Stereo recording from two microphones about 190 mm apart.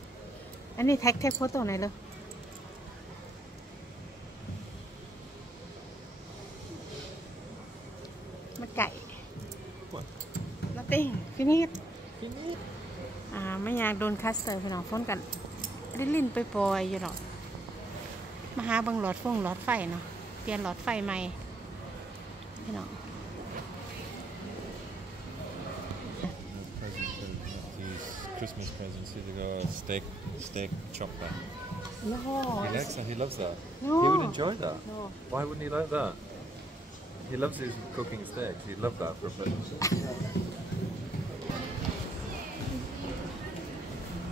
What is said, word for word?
อันนี้แท็กแท็กโพสต์ตัวไหนเลยมันไก่แล้วเต้ฟินิชอ่าไม่อยากโดนคัสเตอร์พี่น้องฟ้นกันได้ลิ้นไปปล่อยอยู่หรอกมาหาบังหลอดฟงหลอดไฟเนาะเปลี่ยนหลอดไฟใหม่พี่น้องChristmas presents. He's got a steak, steak chopper. No. He likes that. He loves that. No. He would enjoy that. No. Why wouldn't he like that? He loves his cooking steaks. He'd love that for a present.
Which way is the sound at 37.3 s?
10° right (ahead or behind).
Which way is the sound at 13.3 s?
10° left (ahead or behind).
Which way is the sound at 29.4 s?
45° right (ahead or behind).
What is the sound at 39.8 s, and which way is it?
Speech, 15° left (ahead or behind).